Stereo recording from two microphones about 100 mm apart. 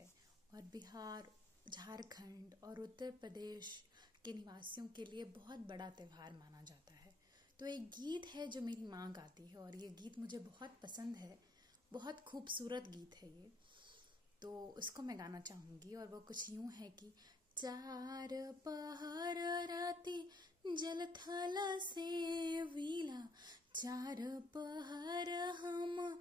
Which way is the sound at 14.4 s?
50° right (ahead or behind).